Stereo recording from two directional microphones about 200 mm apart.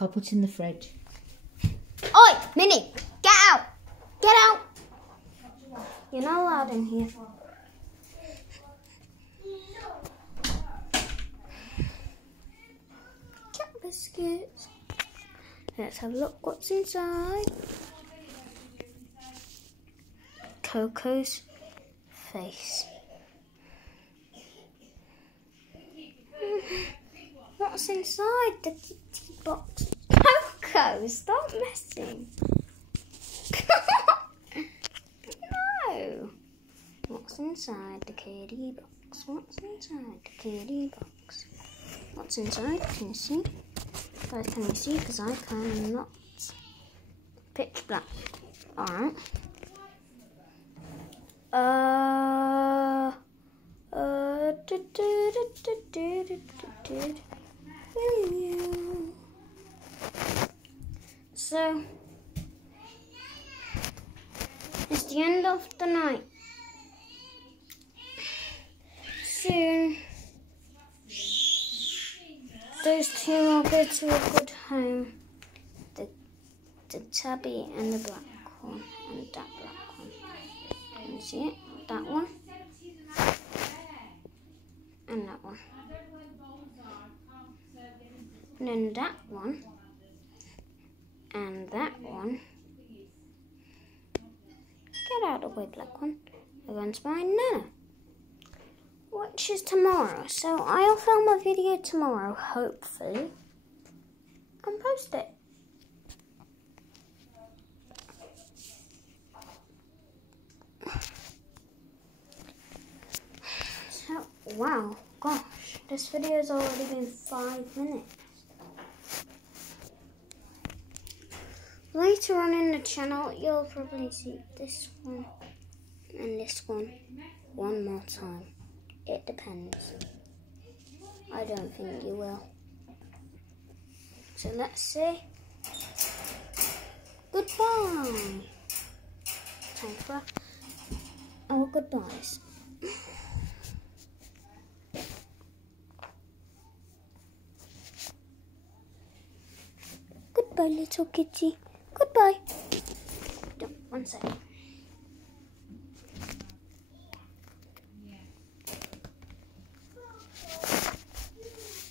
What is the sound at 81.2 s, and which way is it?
A child's voice, centre (ahead or behind).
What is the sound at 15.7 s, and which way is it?
Speech, 5° left (ahead or behind).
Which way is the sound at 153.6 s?
5° right (ahead or behind).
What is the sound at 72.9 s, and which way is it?
A woman's voice, 5° left (ahead or behind).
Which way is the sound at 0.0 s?
35° right (ahead or behind).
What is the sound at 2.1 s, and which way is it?
Speech, 20° right (ahead or behind).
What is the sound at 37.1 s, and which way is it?
Speech, centre (ahead or behind).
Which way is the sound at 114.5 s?
5° right (ahead or behind).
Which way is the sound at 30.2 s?
Centre (ahead or behind).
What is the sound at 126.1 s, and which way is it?
Speech, 5° left (ahead or behind).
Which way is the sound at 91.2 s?
Centre (ahead or behind).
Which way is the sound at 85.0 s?
5° right (ahead or behind).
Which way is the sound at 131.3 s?
10° left (ahead or behind).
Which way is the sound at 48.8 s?
15° right (ahead or behind).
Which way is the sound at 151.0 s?
10° right (ahead or behind).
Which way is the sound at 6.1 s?
15° right (ahead or behind).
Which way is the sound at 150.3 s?
Centre (ahead or behind).